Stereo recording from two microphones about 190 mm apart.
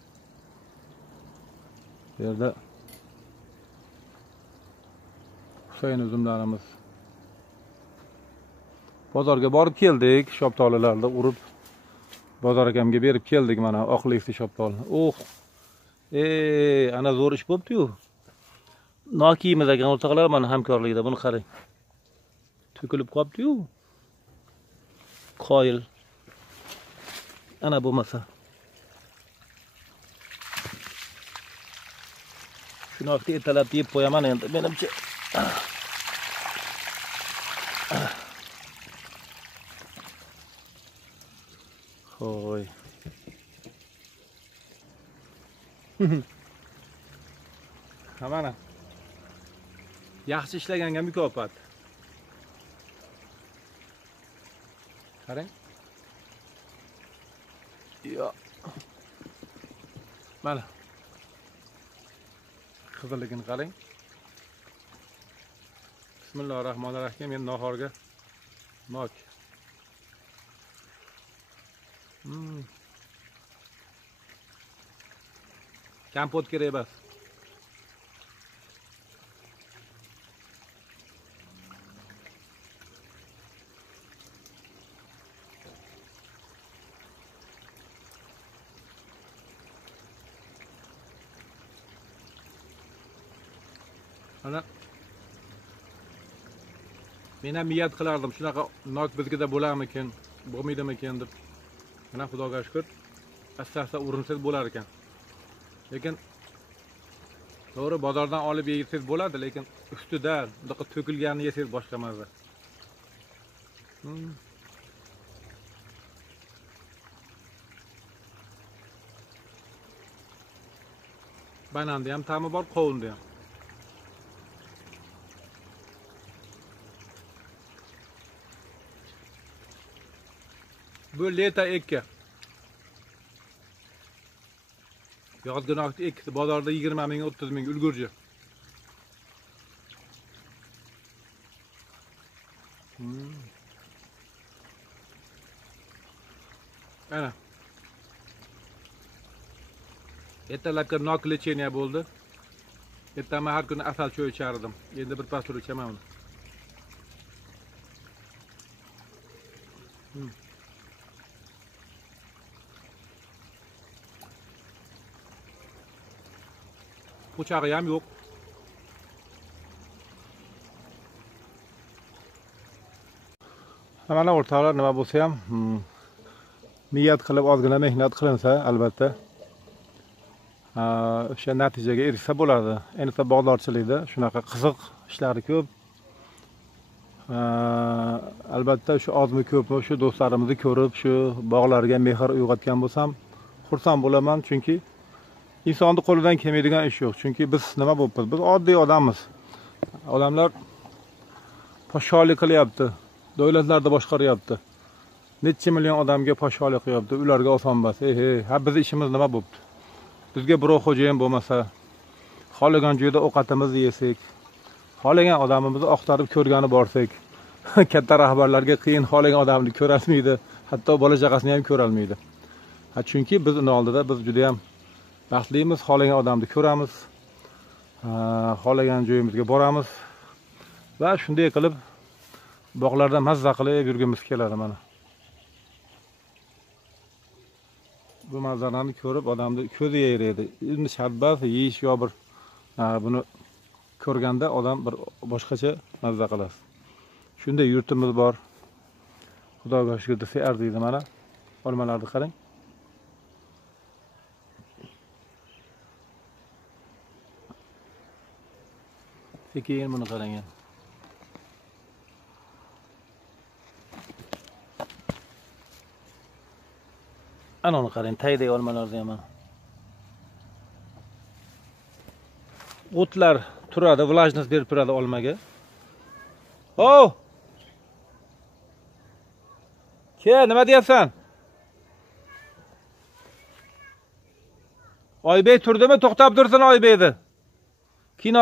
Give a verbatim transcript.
Bu yerde Husayn üzümlerimiz. Bozorga borib keldik, shoptolilarda urib bozor akamga berib keldik mana oqlikli shoptol. Oh. Ey, ana zo'r ish bo'pti-yu. Nokiyimiz ekan o'rtoqlar, mana hamkorligida buni qarang. To'kilib qolibdi-yu. Qoyil. Ana bo'lmasa. Shunaqki ertalab yeb qo'yaman endi menimcha. Hoy. Hamana. Yaxshi ishlaganga mukofot. Qarang. Yo. Mana. Qizilligini qarang. Bismillahirrahmanirrahim. Men nahorga nok. Hmm. Kompot kerak emas. Ana men ham niyat qilardim, shunaqa nok bizgida bo'larmikin, bo'lmaydimikin deb. Mana Xudoga shukr, asta-asta urinsak bo'lar ekan. Lekin to'g'ri bozordan olib yesangiz bo'ladi, lekin ustida bunaqa to'kilganini yesangiz boshqa mazza. Hmm. Bananda ham ta'mi bor, qovunda ham. Bu leta ikki. Yozgi ikkisi bozorda yigirma ming, o'ttiz ming ulgurji. Hmm. Ana. Ertalabki nok lecheniya bo'ldi. Ertaman har kuni asal choy ichardim. Endi bir pastur ichaman uni. Hmm. Bıçağı ham yo'q. Mana o'rtoqlar, nima bo'lsa ham niyat qilib ozgina mehnat qilinsa, albatta o'sha natijaga erishsa bo'ladi. Endi bog'dorchilikda shunaqa qiziq ishlari ko'p. Albatta shu ozmi ko'pmi shu do'stlarimizni ko'rib, shu bog'larga mehr uyg'otgan bo'lsam, xursand bo'laman, chunki insonni qo'lidan kelmaydigan ish yo'q. Chunki biz nima bo'libmiz? Biz oddiy odammiz. Odamlar podshohlik qilyapti. Davlatlarda boshqaryapti. Necha million odamga podshohlik qilyapti. Ularga oson emas. Ey, hey, ha biz ishimiz nima bo'libdi? Bizga birov xo'jayin bo'lmasa, xohlagan joyda ovqatimizni yesak, xohlagan odamimizni oqtarib ko'rgani borsak, katta rahbarlarga qiyin xohlagan odamni ko'rolmaydi, hatto bola chaqasini ham ko'rolmaydi. Ha chunki biz uni oldida biz juda ham baxtlimiz, xohlagan odamni ko'ramiz, xohlagan joyimizga boramiz va shunday qilib bog'larda mazza qilib yurgimiz keladi mana. Bu manzarani ko'rib odamni ko'zi yayraydi. Endi sharbat yeyish yo bir buni ko'rganda odam bir boshqacha mazza qiladi. Shunday yurtimiz bor. Xudoga shukr desa arziydi mana. Olmalarni qarang. Keyin buni qarang. Ana uni qarang, tayday olmalarni ham. O'tlar turadi, vlajnost berib turadi olmaga. Oh! Ke, nima deyapsan? Oybek turdimi? To'xtab tursin Oybekni.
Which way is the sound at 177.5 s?
20° left (ahead or behind).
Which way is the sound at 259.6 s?
10° left (ahead or behind).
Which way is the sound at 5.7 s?
15° left (ahead or behind).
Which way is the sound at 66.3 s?
15° right (ahead or behind).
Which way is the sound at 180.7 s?
10° left (ahead or behind).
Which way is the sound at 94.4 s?
5° right (ahead or behind).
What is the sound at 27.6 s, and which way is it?
Speech, 25° left (ahead or behind).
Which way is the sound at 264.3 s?
5° left (ahead or behind).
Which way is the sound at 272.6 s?
5° left (ahead or behind).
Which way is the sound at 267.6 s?
Centre (ahead or behind).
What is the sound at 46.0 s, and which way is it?
Speech, 65° right (ahead or behind).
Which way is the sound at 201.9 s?
10° left (ahead or behind).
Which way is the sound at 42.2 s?
10° left (ahead or behind).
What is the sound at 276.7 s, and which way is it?
Speech, 5° right (ahead or behind).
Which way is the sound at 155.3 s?
5° right (ahead or behind).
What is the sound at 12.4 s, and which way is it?
Speech, 15° left (ahead or behind).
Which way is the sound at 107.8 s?
Centre (ahead or behind).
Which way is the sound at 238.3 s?
15° left (ahead or behind).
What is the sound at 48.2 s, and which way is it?
Speech, 10° right (ahead or behind).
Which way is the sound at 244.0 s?
20° left (ahead or behind).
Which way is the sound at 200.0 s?
25° left (ahead or behind).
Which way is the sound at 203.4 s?
25° left (ahead or behind).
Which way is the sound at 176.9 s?
15° left (ahead or behind).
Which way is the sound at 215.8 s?
20° left (ahead or behind).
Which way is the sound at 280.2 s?
10° right (ahead or behind).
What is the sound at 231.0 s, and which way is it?
A man's voice, centre (ahead or behind).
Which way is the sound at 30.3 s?
5° right (ahead or behind).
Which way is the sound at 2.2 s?
25° left (ahead or behind).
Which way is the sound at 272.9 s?
5° left (ahead or behind).